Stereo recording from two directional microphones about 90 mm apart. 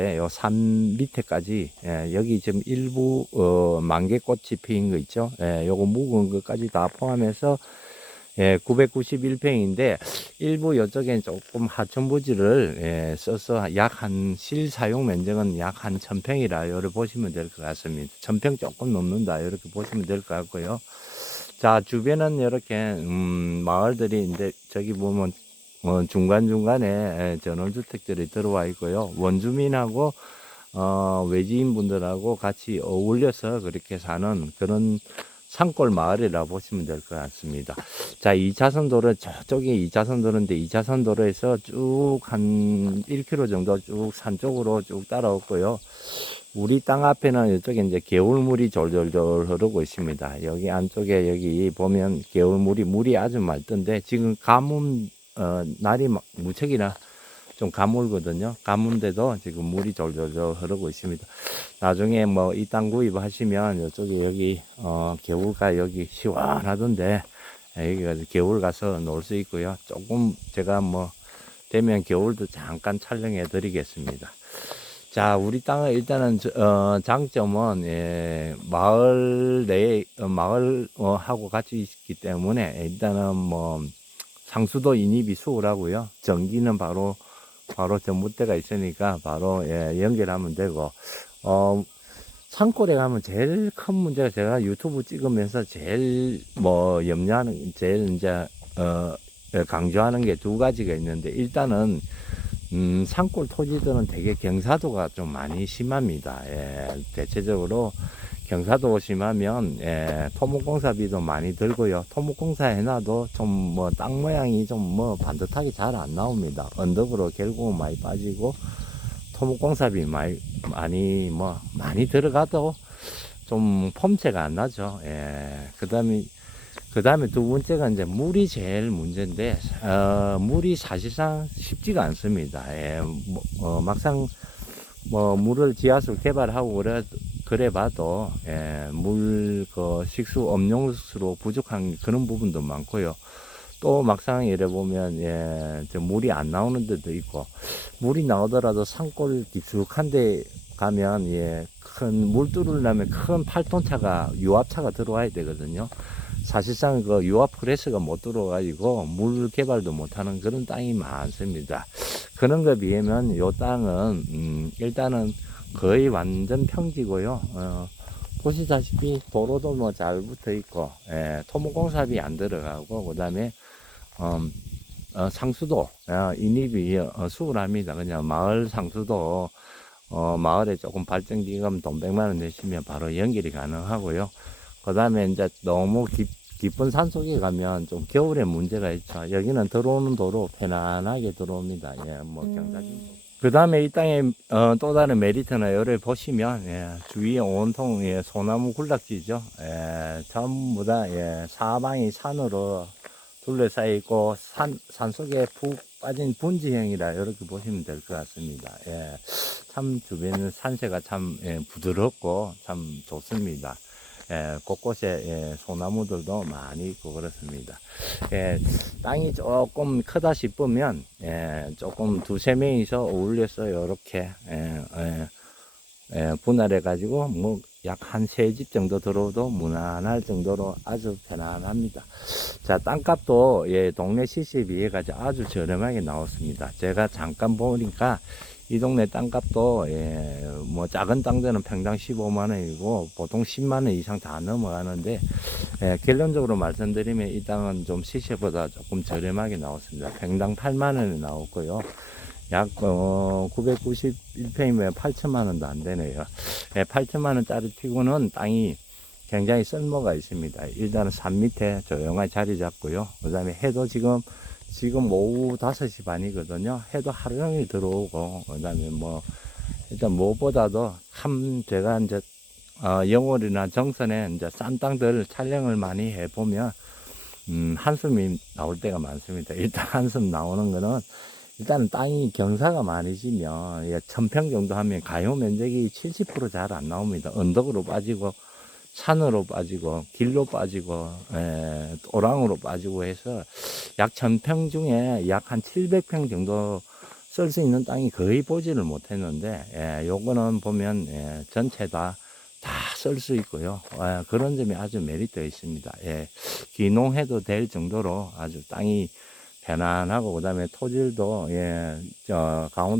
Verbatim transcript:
요 산 밑에까지, 예, 여기 지금 일부 어, 만개꽃이 피인 거 있죠. 예, 요거 묵은 것까지 다 포함해서 예, 구백구십일 평인데 일부 요쪽엔 조금 하천부지를 예, 써서 약 한 실사용 면적은 약 한 천 평이라 요렇게 보시면 될 것 같습니다. 천 평 조금 넘는다 이렇게 보시면 될 것 같고요. 자, 주변은 이렇게 음, 마을들이 이제 저기 보면 어, 중간중간에 전원주택들이 들어와 있고요. 원주민하고 어, 외지인분들하고 같이 어울려서 그렇게 사는 그런 산골 마을이라 보시면 될 것 같습니다. 자, 이 차선 도로, 저쪽이 이 차선 도로인데 이 차선 도로에서 쭉 한 일 킬로미터 정도 쭉 산 쪽으로 쭉 따라왔고요. 우리 땅 앞에는 이쪽에 이제 개울물이 졸졸졸 흐르고 있습니다. 여기 안쪽에 여기 보면 개울물이 물이 아주 맑던데 지금 가뭄 어, 날이 무척이나 좀 가물거든요. 가문데도 지금 물이 졸졸졸 흐르고 있습니다. 나중에 뭐 이 땅 구입하시면 이쪽에 여기 어, 개울가 여기 시원하던데 여기가 개울 가서 놀 수 있고요. 조금 제가 뭐 되면 겨울도 잠깐 촬영해 드리겠습니다. 자, 우리 땅은 일단은 어, 장점은 예, 마을 내에 어, 마을 어, 하고 같이 있기 때문에 일단은 뭐 상수도 인입이 수월하고요. 전기는 바로 바로 전봇대가 있으니까 바로 예, 연결하면 되고 어, 산골에 가면 제일 큰 문제가 제가 유튜브 찍으면서 제일 뭐 염려하는 제일 이제 어, 강조하는 게 두 가지가 있는데 일단은 음, 산골 토지들은 되게 경사도가 좀 많이 심합니다. 예, 대체적으로 경사도 심하면 예, 토목공사비도 많이 들고요. 토목공사 해놔도 좀 뭐 땅 모양이 좀 뭐 반듯하게 잘 안 나옵니다. 언덕으로 결국은 많이 빠지고 토목공사비 많이 많이 뭐 많이 들어가도 좀 폼체가 안 나죠. 예, 그다음에 그 다음에 두 번째가 이제 물이 제일 문제인데, 어, 물이 사실상 쉽지가 않습니다. 예, 뭐, 어, 막상, 뭐, 물을 지하수 개발하고 그래, 그래 봐도, 예, 물, 그, 식수, 음용수로 부족한 그런 부분도 많고요. 또 막상 이래 보면, 예, 저 물이 안 나오는 데도 있고, 물이 나오더라도 산골 깊숙한 데 가면, 예, 큰, 물 뚫으려면 큰 팔 톤차가, 유압차가 들어와야 되거든요. 사실상 그 유압 프레스가 못 들어가지고 물 개발도 못하는 그런 땅이 많습니다. 그런 거에 비하면 요 땅은 음 일단은 거의 완전 평지고요. 어 보시다시피 도로도 뭐 잘 붙어 있고, 예, 토목공사비 안 들어가고, 그 다음에 음, 어, 상수도, 어, 인입이 어, 수월합니다. 그냥 마을 상수도, 어, 마을에 조금 발전기금 돈 백만 원 내시면 바로 연결이 가능하고요. 그 다음에 이제 너무 깊, 깊은 산 속에 가면 좀 겨울에 문제가 있죠. 여기는 들어오는 도로 편안하게 들어옵니다. 예, 뭐, 경사진. 음. 그 다음에 이 땅에, 어, 또 다른 메리트는 여기 보시면, 예, 주위에 온통, 예, 소나무 군락지죠. 예, 전부 다, 예, 사방이 산으로 둘러싸여 있고, 산, 산 속에 푹 빠진 분지형이라 이렇게 보시면 될 것 같습니다. 예, 참 주변은 산세가 참, 예, 부드럽고 참 좋습니다. 예, 곳곳에, 예, 소나무들도 많이 있고 그렇습니다. 예, 땅이 조금 크다 싶으면, 예, 조금 두세 명이서 어울려서 요렇게, 예, 예, 예, 분할해가지고, 뭐, 약 한 세 집 정도 들어도 무난할 정도로 아주 편안합니다. 자, 땅값도, 예, 동네 시세에 비해 가지고 아주 저렴하게 나왔습니다. 제가 잠깐 보니까, 이 동네 땅값도, 예, 뭐, 작은 땅들은 평당 십오만 원이고, 보통 십만 원 이상 다 넘어가는데, 예, 결론적으로 말씀드리면 이 땅은 좀 시세보다 조금 저렴하게 나왔습니다. 평당 팔만 원이 나왔고요. 약, 어, 구백구십일 평이면 팔천만 원도 안 되네요. 예, 팔천만 원짜리 피고는 땅이 굉장히 쓸모가 있습니다. 일단은 산 밑에 조용하게 자리 잡고요. 그 다음에 해도 지금, 지금 오후 다섯 시 반이거든요. 해도 하루 종일 들어오고, 그 다음에 뭐, 일단 무엇보다도 참 제가 이제, 어, 영월이나 정선에 이제 싼 땅들 촬영을 많이 해보면, 음, 한숨이 나올 때가 많습니다. 일단 한숨 나오는 거는, 일단 땅이 경사가 많이 지면, 예, 천 평 정도 하면 가용 면적이 칠십 퍼센트 잘 안 나옵니다. 언덕으로 빠지고, 산으로 빠지고, 길로 빠지고, 예, 오랑으로 빠지고 해서 약 천 평 중에 약 한 칠백 평 정도 쓸 수 있는 땅이 거의 보지를 못했는데, 예, 요거는 보면, 예, 전체 다, 다 쓸 수 있고요. 예, 그런 점이 아주 메리트가 있습니다. 예, 귀농해도 될 정도로 아주 땅이 편안하고, 그 다음에 토질도, 예, 저, 강원도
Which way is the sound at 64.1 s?
75° right (ahead or behind).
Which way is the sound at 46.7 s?
45° right (ahead or behind).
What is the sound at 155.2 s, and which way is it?
Speech, 10° right (ahead or behind).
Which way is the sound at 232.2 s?
45° right (ahead or behind).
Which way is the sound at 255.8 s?
25° right (ahead or behind).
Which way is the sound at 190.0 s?
80° right.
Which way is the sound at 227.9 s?
15° right (ahead or behind).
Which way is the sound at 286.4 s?
25° right (ahead or behind).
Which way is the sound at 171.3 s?
10° right (ahead or behind).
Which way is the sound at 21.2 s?
35° right (ahead or behind).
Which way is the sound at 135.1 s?
25° right (ahead or behind).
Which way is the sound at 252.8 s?
40° right (ahead or behind).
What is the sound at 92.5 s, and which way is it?
Speech, 55° right (ahead or behind).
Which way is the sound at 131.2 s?
10° right (ahead or behind).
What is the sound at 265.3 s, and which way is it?
Speech, 30° right (ahead or behind).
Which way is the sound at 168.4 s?
70° right (ahead or behind).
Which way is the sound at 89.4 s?
20° right (ahead or behind).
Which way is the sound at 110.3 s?
25° right (ahead or behind).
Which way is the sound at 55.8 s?
35° right (ahead or behind).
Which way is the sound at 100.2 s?
5° right (ahead or behind).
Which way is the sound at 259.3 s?
35° right (ahead or behind).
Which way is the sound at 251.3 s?
45° right (ahead or behind).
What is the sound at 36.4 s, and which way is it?
Speech, 30° right (ahead or behind).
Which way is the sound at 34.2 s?
20° right (ahead or behind).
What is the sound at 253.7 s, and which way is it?
Speech, 40° right (ahead or behind).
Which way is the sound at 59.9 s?
15° right (ahead or behind).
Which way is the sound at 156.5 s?
40° right (ahead or behind).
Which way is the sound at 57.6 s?
5° right (ahead or behind).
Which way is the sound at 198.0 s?
15° right (ahead or behind).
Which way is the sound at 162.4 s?
25° left (ahead or behind).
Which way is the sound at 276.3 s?
25° right (ahead or behind).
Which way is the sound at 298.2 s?
20° right (ahead or behind).